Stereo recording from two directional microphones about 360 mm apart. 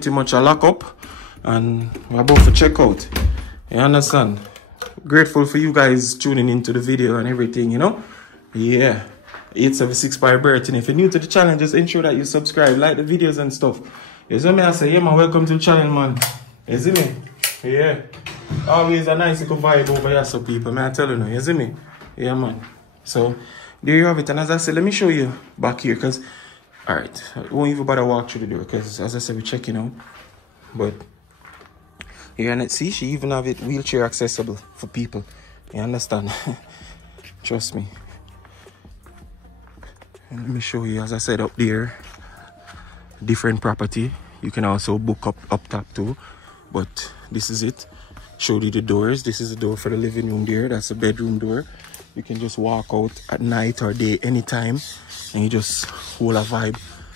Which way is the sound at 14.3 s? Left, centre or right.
Left.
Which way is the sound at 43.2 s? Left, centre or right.
Centre.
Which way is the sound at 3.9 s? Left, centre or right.
Left.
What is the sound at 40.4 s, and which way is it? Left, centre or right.
Speech, centre.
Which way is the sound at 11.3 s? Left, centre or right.
Left.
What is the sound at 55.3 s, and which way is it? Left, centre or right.
Speech, left.